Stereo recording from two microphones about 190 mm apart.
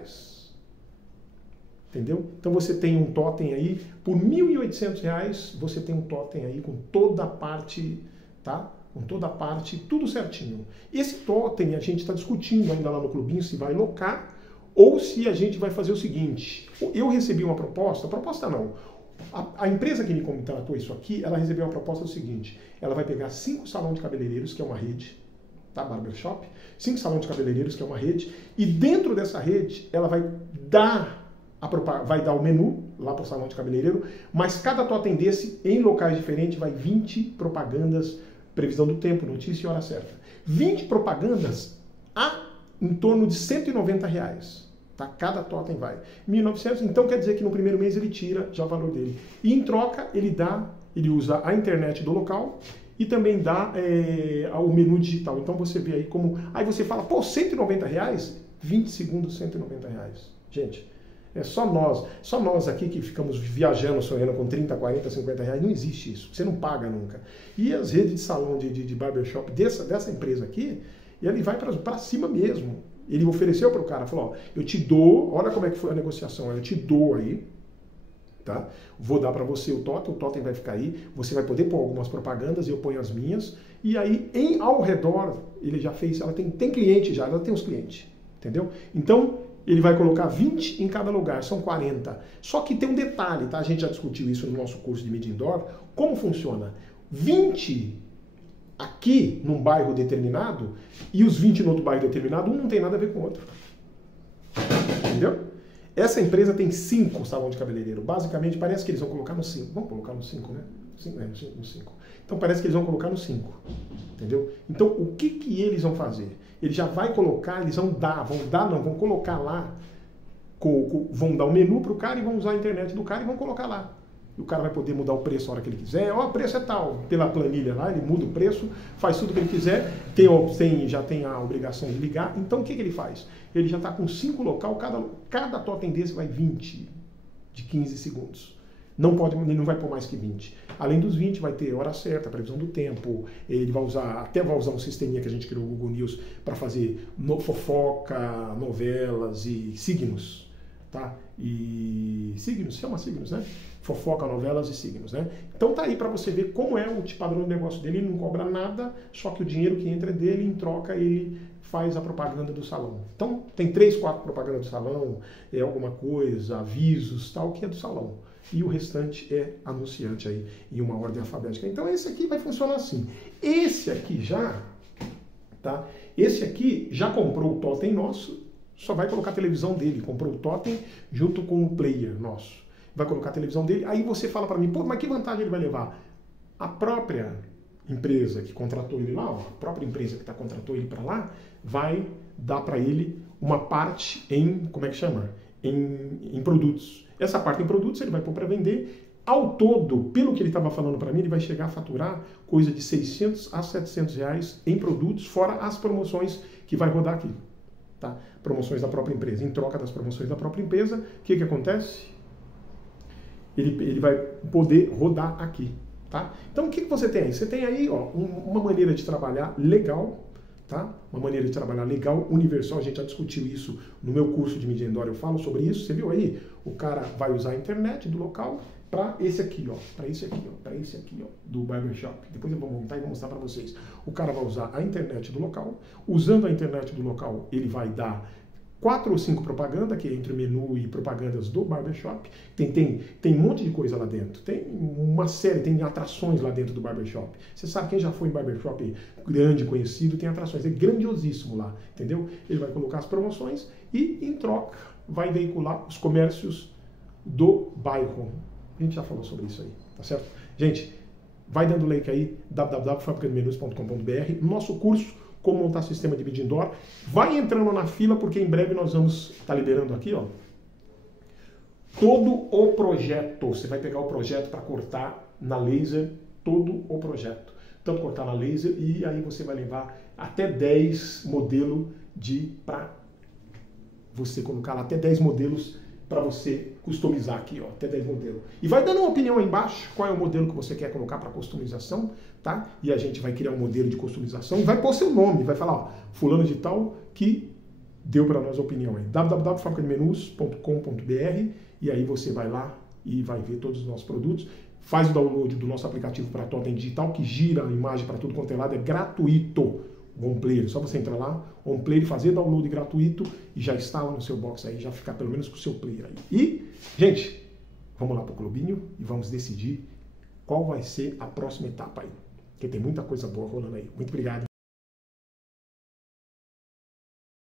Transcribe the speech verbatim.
Entendeu? Então você tem um totem aí, por mil e oitocentos reais, você tem um totem aí com toda a parte, tá? Com toda a parte, tudo certinho. Esse totem a gente está discutindo ainda lá no clubinho se vai locar ou se a gente vai fazer o seguinte. Eu recebi uma proposta, proposta não, a, a empresa que me contratou isso aqui, ela recebeu uma proposta do seguinte, ela vai pegar cinco salões de cabeleireiros, que é uma rede, tá? Barbershop, cinco salões de cabeleireiros, que é uma rede, e dentro dessa rede ela vai dar A, vai dar o menu lá para o salão de cabeleireiro, mas cada totem desse, em locais diferentes, vai vinte propagandas, previsão do tempo, notícia e hora certa. vinte propagandas a em torno de cento e noventa reais. Tá? Cada totem vai. mil e novecentos, então quer dizer que no primeiro mês ele tira já o valor dele. E em troca, ele dá, ele usa a internet do local e também dá é, o menu digital. Então você vê aí como... Aí você fala, pô, cento e noventa reais? vinte segundos, cento e noventa reais. Gente... É só nós, só nós aqui que ficamos viajando, sonhando com trinta, quarenta, cinquenta reais, não existe isso, você não paga nunca. E as redes de salão de, de, de barbershop dessa, dessa empresa aqui, ele vai para cima mesmo. Ele ofereceu para o cara, falou, ó, eu te dou, olha como é que foi a negociação, eu te dou aí, tá? Vou dar para você o totem, o totem vai ficar aí, você vai poder pôr algumas propagandas, eu ponho as minhas, e aí em, ao redor, ele já fez, ela tem, tem cliente já, ela tem os clientes, entendeu? Então, ele vai colocar vinte em cada lugar, são quarenta. Só que tem um detalhe, tá? A gente já discutiu isso no nosso curso de Mídia Indoor. Como funciona? vinte aqui, num bairro determinado, e os vinte no outro bairro determinado, um não tem nada a ver com o outro. Entendeu? Essa empresa tem cinco salões de cabeleireiro. Basicamente, parece que eles vão colocar no cinco. Vamos colocar no cinco, né? É, no cinco. Então, parece que eles vão colocar no cinco. Entendeu? Então, o que, que eles vão fazer? Ele já vai colocar, eles vão dar, vão dar, não, vão colocar lá, com, com, vão dar o menu para o cara e vão usar a internet do cara e vão colocar lá. E o cara vai poder mudar o preço a hora que ele quiser. Ó, o preço é tal. Pela planilha lá, ele muda o preço, faz tudo o que ele quiser, tem, tem, já tem a obrigação de ligar. Então, o que, que ele faz? Ele já está com cinco local, cada, cada totem desse vai vinte de quinze segundos. Não pode, ele não vai pôr mais que vinte. Além dos vinte, vai ter hora certa, previsão do tempo, ele vai usar, até vai usar um sisteminha que a gente criou no Google News para fazer no, fofoca, novelas e signos, tá? E signos, chama signos, né? Fofoca, novelas e signos, né? Então tá aí para você ver como é o padrão de negócio dele, ele não cobra nada, só que o dinheiro que entra é dele, em troca ele faz a propaganda do salão. Então tem três, quatro propagandas do salão, é alguma coisa, avisos, tal, que é do salão. E o restante é anunciante aí, em uma ordem alfabética. Então esse aqui vai funcionar assim. Esse aqui já, tá? Esse aqui já comprou o totem nosso Só vai colocar a televisão dele, comprou o totem junto com o player nosso. Vai colocar a televisão dele, aí você fala para mim, pô, mas que vantagem ele vai levar? A própria empresa que contratou ele lá, ó, a própria empresa que tá, contratou ele para lá, vai dar para ele uma parte em, como é que chama? Em, em produtos. Essa parte em produtos ele vai pôr para vender. Ao todo, pelo que ele estava falando para mim, ele vai chegar a faturar coisa de seiscentos a setecentos reais em produtos, fora as promoções que vai rodar aqui. Tá? Promoções da própria empresa. Em troca das promoções da própria empresa, o que, que acontece? Ele, ele vai poder rodar aqui. Tá? Então, o que, que você tem aí? Você tem aí ó, um, uma maneira de trabalhar legal, tá? Uma maneira de trabalhar legal, universal. A gente já discutiu isso no meu curso de Mídia Indoor, eu falo sobre isso. Você viu aí? O cara vai usar a internet do local para esse aqui, ó, para esse aqui, ó, para esse aqui, ó, do barbershop. Depois eu vou montar e vou mostrar para vocês. O cara vai usar a internet do local. Usando a internet do local, ele vai dar quatro ou cinco propagandas, que é entre o menu e propagandas do barbershop. Tem, tem, tem um monte de coisa lá dentro. Tem uma série, tem atrações lá dentro do barbershop. Você sabe, quem já foi em barbershop grande, conhecido, tem atrações. É grandiosíssimo lá, entendeu? Ele vai colocar as promoções e, em troca, vai veicular os comércios do bairro. A gente já falou sobre isso aí, tá certo? Gente, vai dando like aí, w w w ponto fabricante menus ponto com ponto b r, nosso curso, como montar sistema de mídia indoor. Vai entrando na fila, porque em breve nós vamos estar liberando aqui, ó, todo o projeto. Você vai pegar o projeto para cortar na laser, todo o projeto. Tanto cortar na laser, e aí você vai levar até dez modelos de para você colocar lá, até dez modelos para você customizar aqui, ó, até dez modelos. E vai dando uma opinião aí embaixo, qual é o modelo que você quer colocar para customização, tá? E a gente vai criar um modelo de customização e vai pôr seu nome, vai falar, ó, fulano de tal que deu para nós a opinião aí. w w w ponto fabricante menus ponto com ponto b r, e aí você vai lá e vai ver todos os nossos produtos. Faz o download do nosso aplicativo para totem digital, que gira a imagem para tudo quanto é lado, é gratuito. O OnPlayer, só você entrar lá, OnPlayer, fazer download gratuito e já instala no seu box aí, já ficar pelo menos com o seu player aí. E, gente, vamos lá pro clubinho e vamos decidir qual vai ser a próxima etapa aí. Porque tem muita coisa boa rolando aí. Muito obrigado.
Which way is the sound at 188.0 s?
Centre (ahead or behind).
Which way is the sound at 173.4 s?
5° right (ahead or behind).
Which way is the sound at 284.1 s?
Centre (ahead or behind).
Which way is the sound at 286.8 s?
Centre (ahead or behind).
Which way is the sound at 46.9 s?
Centre (ahead or behind).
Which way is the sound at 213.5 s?
10° left (ahead or behind).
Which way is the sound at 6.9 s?
5° right (ahead or behind).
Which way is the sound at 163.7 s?
5° left (ahead or behind).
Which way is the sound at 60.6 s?
5° left (ahead or behind).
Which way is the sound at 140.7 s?
Centre (ahead or behind).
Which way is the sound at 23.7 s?
Centre (ahead or behind).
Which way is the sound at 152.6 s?
5° right (ahead or behind).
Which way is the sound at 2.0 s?
Centre (ahead or behind).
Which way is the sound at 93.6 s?
Centre (ahead or behind).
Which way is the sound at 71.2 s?
Centre (ahead or behind).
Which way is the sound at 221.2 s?
Centre (ahead or behind).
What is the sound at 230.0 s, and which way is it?
Speech, 5° right (ahead or behind).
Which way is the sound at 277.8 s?
5° left (ahead or behind).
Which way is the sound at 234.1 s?
Centre (ahead or behind).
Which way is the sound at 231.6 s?
10° left (ahead or behind).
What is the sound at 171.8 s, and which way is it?
Speech, 20° left (ahead or behind).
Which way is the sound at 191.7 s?
Centre (ahead or behind).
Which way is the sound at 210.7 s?
5° left (ahead or behind).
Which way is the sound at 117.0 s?
Centre (ahead or behind).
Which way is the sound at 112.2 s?
Centre (ahead or behind).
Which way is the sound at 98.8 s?
5° left (ahead or behind).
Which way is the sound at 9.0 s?
Centre (ahead or behind).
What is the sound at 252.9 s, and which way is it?
Speech, 5° right (ahead or behind).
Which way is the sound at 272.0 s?
5° left (ahead or behind).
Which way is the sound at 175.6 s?
10° right (ahead or behind).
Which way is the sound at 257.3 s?
5° right (ahead or behind).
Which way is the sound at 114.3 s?
5° left (ahead or behind).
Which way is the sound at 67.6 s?
5° left (ahead or behind).